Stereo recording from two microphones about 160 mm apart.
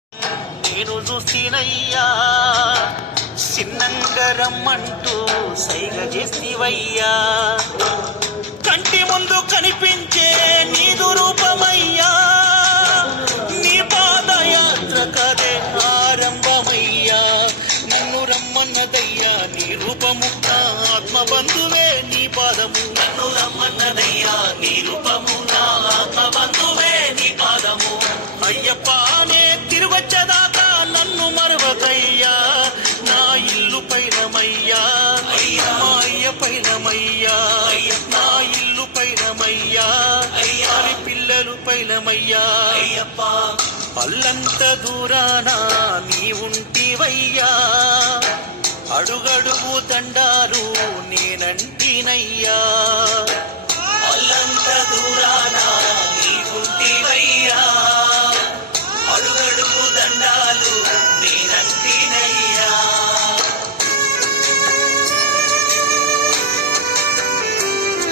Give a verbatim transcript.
నేను చూసినయ్యా సిన్నంగరమ్మంటూ సైగ చేసివయ్యా కంటి ముందు కనిపించే నీదు రూపమయ్యా నీ పాదయాత్ర కదే ఆరంభమయ్యా నన్ను రమ్మన్నదయ్యా నీ రూపము నా ఆత్మబంధువే నీ పాదము నన్ను రమ్మన్నదయ్యా నీ రూపము నా ఆత్మబంధువే నీ పాదము అయ్యప్పనే తిరువచ్చదాకా నన్ను మరవకయ్యా నా ఇల్లు పైనమయ్యా మా అయ్య పైనమయ్యా నా ఇల్లు పైనమయ్యా వారి పిల్లలు పైనమయ్యా అల్లంత దూరాన నీ ఉంటివయ్యా అడుగడుగు దండాలు నేనంటినయ్యా అల్లంత దూరాన నీ ఉంటివయ్యా అడుగడుగు దండాలు నేనంటినయ్యా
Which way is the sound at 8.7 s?
15° right (ahead or behind).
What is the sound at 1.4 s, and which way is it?
Music, 10° right (ahead or behind).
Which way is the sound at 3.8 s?
15° right (ahead or behind).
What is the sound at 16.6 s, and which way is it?
Music, 85° right.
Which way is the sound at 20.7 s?
60° right (ahead or behind).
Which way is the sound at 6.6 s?
Centre (ahead or behind).